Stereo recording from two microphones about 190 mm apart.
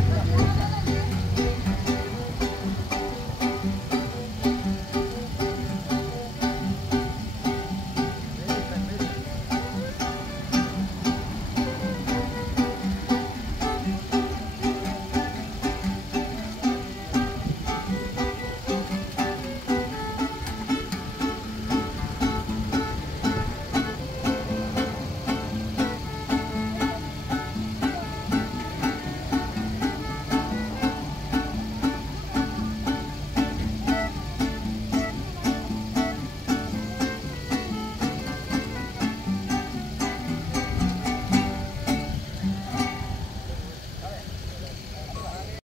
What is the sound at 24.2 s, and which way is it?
Music, 15° left (ahead or behind).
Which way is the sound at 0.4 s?
25° left (ahead or behind).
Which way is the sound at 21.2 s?
20° left (ahead or behind).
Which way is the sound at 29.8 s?
15° left (ahead or behind).